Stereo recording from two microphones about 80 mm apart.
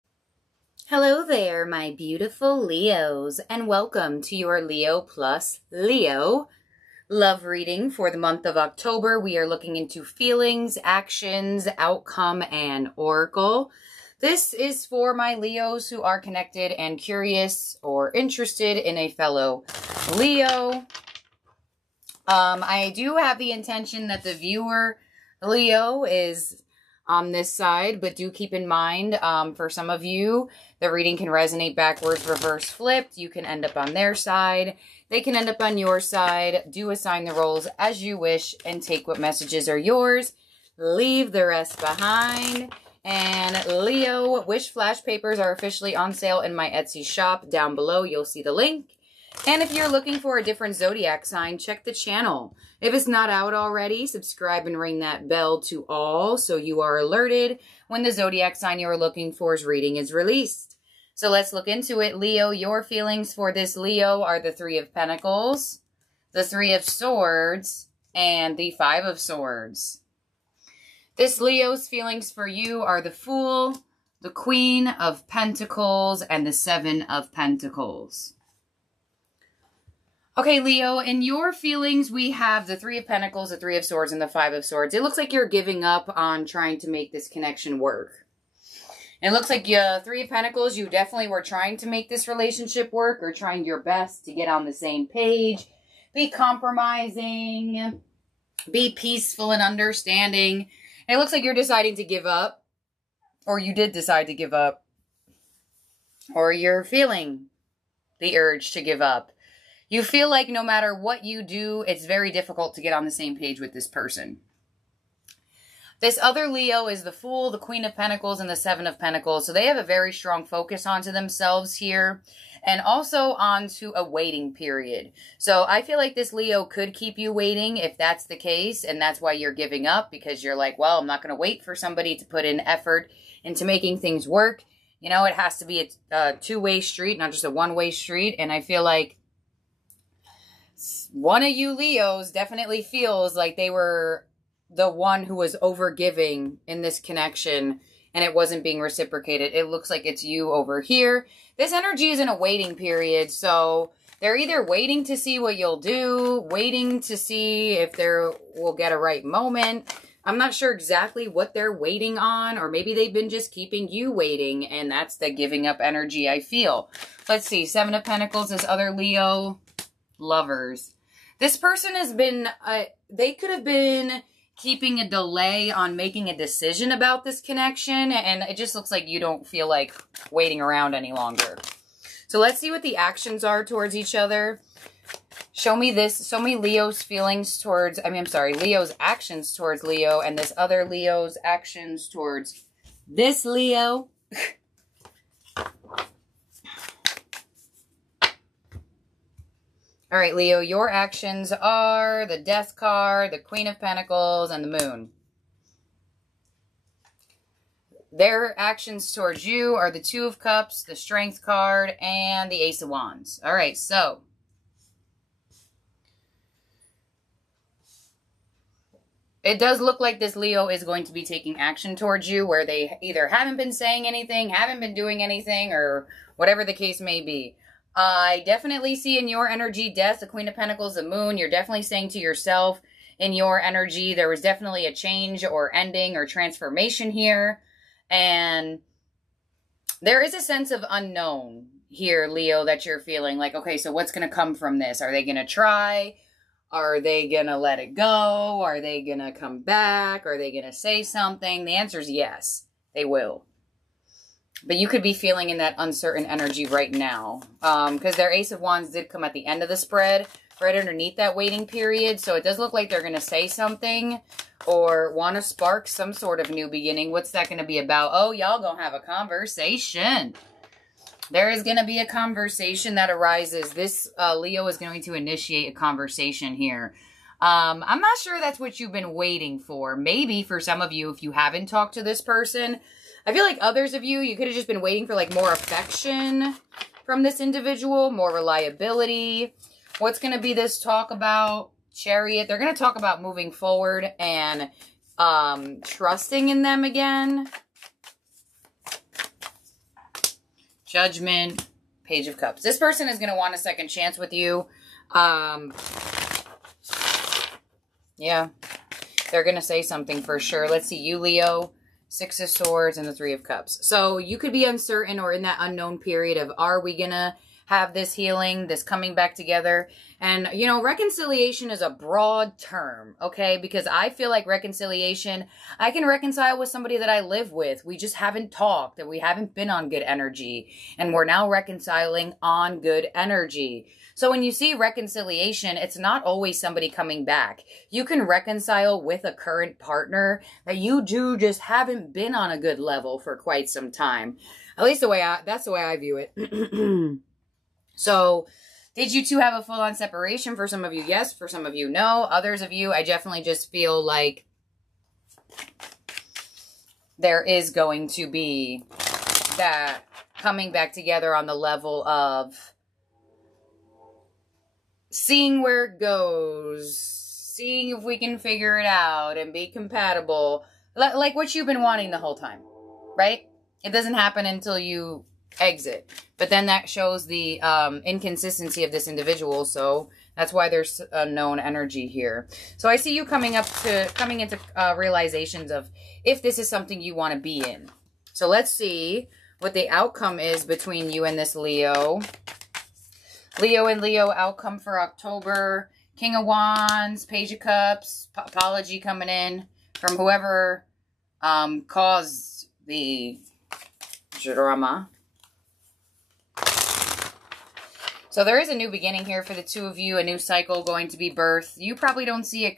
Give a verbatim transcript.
Hello there, my beautiful Leos, and welcome to your Leo Plus Leo love reading for the month of October. We are looking into feelings, actions, outcome, and oracle. This is for my Leos who are connected and curious or interested in a fellow Leo. Um, I do have the intention that the viewer Leo is on this side, but do keep in mind, um, for some of you, the reading can resonate backwards, reverse, flipped. You can end up on their side. They can end up on your side. Do assign the roles as you wish and take what messages are yours. Leave the rest behind. And Leo, Wish Flash Papers are officially on sale in my Etsy shop. Down below, you'll see the link. And if you're looking for a different zodiac sign, check the channel. If it's not out already, subscribe and ring that bell to all so you are alerted when the zodiac sign you're looking for's reading is released. So let's look into it. Leo, your feelings for this Leo are the Three of Pentacles, the Three of Swords, and the Five of Swords. This Leo's feelings for you are the Fool, the Queen of Pentacles, and the Seven of Pentacles. Okay, Leo, in your feelings, we have the Three of Pentacles, the Three of Swords, and the Five of Swords. It looks like you're giving up on trying to make this connection work. It looks like you, Three of Pentacles, you definitely were trying to make this relationship work or trying your best to get on the same page, be compromising, be peaceful and understanding. And it looks like you're deciding to give up, or you did decide to give up, or you're feeling the urge to give up. You feel like no matter what you do, it's very difficult to get on the same page with this person. This other Leo is the Fool, the Queen of Pentacles, and the Seven of Pentacles. So they have a very strong focus onto themselves here and also onto a waiting period. So I feel like this Leo could keep you waiting if that's the case. And that's why you're giving up, because you're like, well, I'm not going to wait for somebody to put in effort into making things work. You know, it has to be a, a two-way street, not just a one-way street. And I feel like one of you Leos definitely feels like they were the one who was overgiving in this connection and it wasn't being reciprocated. It looks like it's you over here. This energy is in a waiting period, so they're either waiting to see what you'll do, waiting to see if they will get a right moment. I'm not sure exactly what they're waiting on, or maybe they've been just keeping you waiting, and that's the giving up energy I feel. Let's see, Seven of Pentacles, this other Leo, Lovers. This person has been, uh, they could have been keeping a delay on making a decision about this connection, and it just looks like you don't feel like waiting around any longer. So let's see what the actions are towards each other. Show me this, show me Leo's feelings towards, I mean, I'm sorry, Leo's actions towards Leo, and this other Leo's actions towards this Leo. All right, Leo, your actions are the Death card, the Queen of Pentacles, and the Moon. Their actions towards you are the Two of Cups, the Strength card, and the Ace of Wands. All right, so It does look like this Leo is going to be taking action towards you where they either haven't been saying anything, haven't been doing anything, or whatever the case may be. I definitely see in your energy death, the Queen of Pentacles, the Moon. You're definitely saying to yourself in your energy, there was definitely a change or ending or transformation here. And there is a sense of unknown here, Leo, that you're feeling like, okay, so what's going to come from this? Are they going to try? Are they going to let it go? Are they going to come back? Are they going to say something? The answer is yes, they will. But you could be feeling in that uncertain energy right now. Um, because their Ace of Wands did come at the end of the spread, right underneath that waiting period. So it does look like they're going to say something or want to spark some sort of new beginning. What's that going to be about? Oh, y'all going to have a conversation. There is going to be a conversation that arises. This uh, Leo is going to initiate a conversation here. Um, I'm not sure that's what you've been waiting for. Maybe for some of you, if you haven't talked to this person, I feel like others of you, you could have just been waiting for like more affection from this individual, more reliability. What's going to be this talk about? Chariot. They're going to talk about moving forward and um, trusting in them again. Judgment, Page of Cups. This person is going to want a second chance with you. Um, yeah, they're going to say something for sure. Let's see, you, Leo, Six of Swords and the Three of Cups. So you could be uncertain or in that unknown period of, are we going to have this healing, this coming back together? And, you know, reconciliation is a broad term, okay? Because I feel like reconciliation, I can reconcile with somebody that I live with. We just haven't talked, that we haven't been on good energy. And we're now reconciling on good energy. So when you see reconciliation, it's not always somebody coming back. You can reconcile with a current partner that you do just haven't been on a good level for quite some time. At least the way I, that's the way I view it. So, did you two have a full-on separation? For some of you, yes. For some of you, no. Others of you, I definitely just feel like there is going to be that coming back together on the level of seeing where it goes, seeing if we can figure it out and be compatible. Like what you've been wanting the whole time, right? It doesn't happen until you exit. But then that shows the um, inconsistency of this individual. So that's why there's a known energy here. So I see you coming up to, coming into uh, realizations of if this is something you want to be in. So let's see what the outcome is between you and this Leo. Leo and Leo outcome for October. King of Wands, Page of Cups, apology coming in from whoever um, caused the drama. So there is a new beginning here for the two of you, a new cycle going to be birthed. You probably don't see it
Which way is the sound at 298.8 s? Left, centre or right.
Centre.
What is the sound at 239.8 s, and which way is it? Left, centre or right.
Speech, centre.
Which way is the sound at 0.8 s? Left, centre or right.
Centre.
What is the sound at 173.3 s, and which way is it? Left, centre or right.
Speech, centre.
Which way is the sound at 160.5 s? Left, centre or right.
Centre.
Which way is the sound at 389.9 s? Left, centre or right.
Centre.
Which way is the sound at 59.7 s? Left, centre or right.
Centre.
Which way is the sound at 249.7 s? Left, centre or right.
Centre.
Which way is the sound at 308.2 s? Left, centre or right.
Centre.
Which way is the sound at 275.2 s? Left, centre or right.
Centre.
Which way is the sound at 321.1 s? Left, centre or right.
Centre.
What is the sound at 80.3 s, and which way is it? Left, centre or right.
A woman's voice, centre.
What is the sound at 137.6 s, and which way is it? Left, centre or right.
Speech, centre.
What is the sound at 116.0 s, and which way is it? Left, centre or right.
Speech, centre.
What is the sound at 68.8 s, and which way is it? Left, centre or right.
A woman's voice, centre.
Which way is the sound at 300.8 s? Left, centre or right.
Centre.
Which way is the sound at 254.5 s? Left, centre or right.
Centre.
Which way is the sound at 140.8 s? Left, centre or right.
Centre.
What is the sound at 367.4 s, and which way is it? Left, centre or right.
Speech, centre.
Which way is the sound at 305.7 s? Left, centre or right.
Centre.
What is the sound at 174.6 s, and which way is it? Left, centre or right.
Speech, centre.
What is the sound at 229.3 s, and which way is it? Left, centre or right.
Speech, centre.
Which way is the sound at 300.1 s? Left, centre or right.
Centre.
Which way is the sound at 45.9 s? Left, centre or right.
Centre.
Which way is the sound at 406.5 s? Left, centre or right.
Centre.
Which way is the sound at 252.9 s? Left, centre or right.
Centre.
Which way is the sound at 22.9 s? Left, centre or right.
Centre.